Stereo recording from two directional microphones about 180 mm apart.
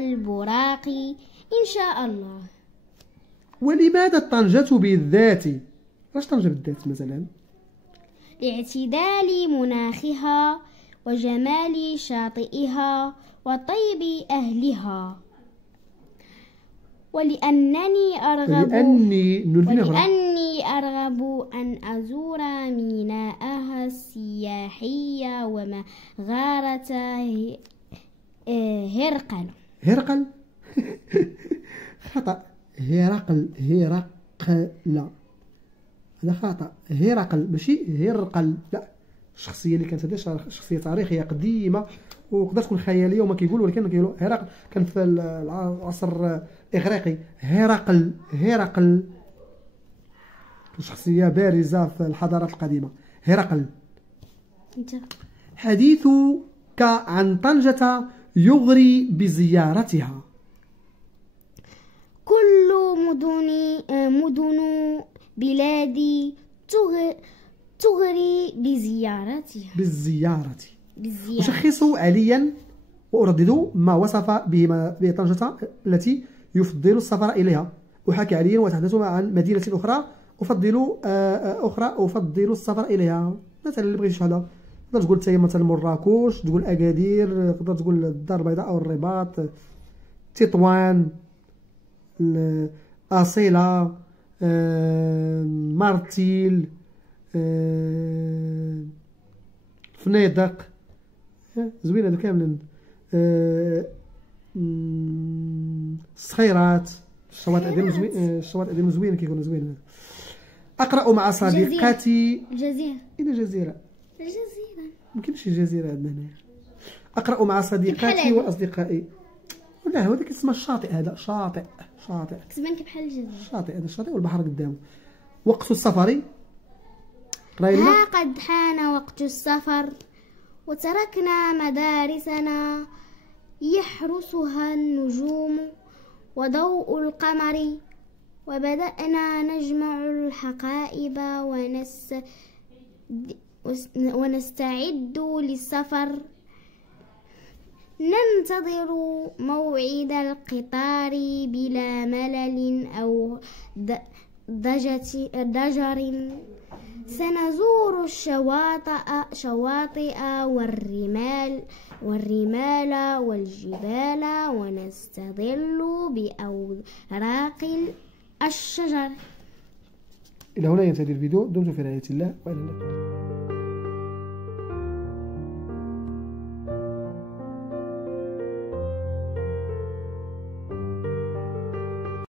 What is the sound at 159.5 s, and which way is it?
Child singing, 45° left (ahead or behind).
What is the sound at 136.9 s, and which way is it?
Child singing, 45° left (ahead or behind).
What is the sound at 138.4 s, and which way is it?
A child's voice, 50° left (ahead or behind).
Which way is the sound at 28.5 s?
30° left (ahead or behind).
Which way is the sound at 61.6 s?
40° left (ahead or behind).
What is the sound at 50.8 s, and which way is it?
Speech, 10° right (ahead or behind).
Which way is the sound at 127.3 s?
50° left (ahead or behind).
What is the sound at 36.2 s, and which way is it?
Speech, 25° right (ahead or behind).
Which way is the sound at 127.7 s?
50° left (ahead or behind).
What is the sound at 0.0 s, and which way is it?
Speech, 30° left (ahead or behind).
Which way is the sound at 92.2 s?
15° right (ahead or behind).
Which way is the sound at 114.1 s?
50° left (ahead or behind).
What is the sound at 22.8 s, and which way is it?
Child singing, 35° left (ahead or behind).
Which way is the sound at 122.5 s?
45° left (ahead or behind).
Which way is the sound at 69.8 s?
10° right (ahead or behind).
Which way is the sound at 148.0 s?
40° left (ahead or behind).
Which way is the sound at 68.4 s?
40° left (ahead or behind).